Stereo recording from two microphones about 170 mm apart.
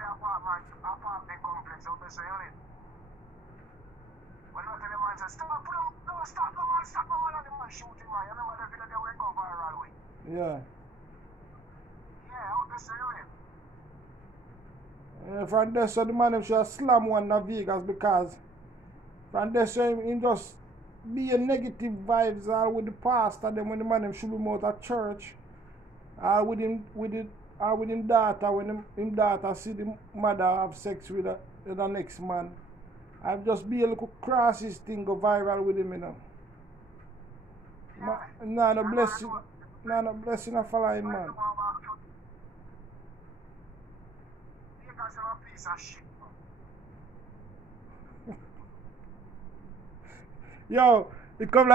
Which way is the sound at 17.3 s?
15° right (ahead or behind).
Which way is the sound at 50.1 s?
15° right (ahead or behind).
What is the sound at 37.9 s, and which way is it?
A man's voice, 15° right (ahead or behind).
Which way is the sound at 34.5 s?
15° right (ahead or behind).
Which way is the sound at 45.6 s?
Centre (ahead or behind).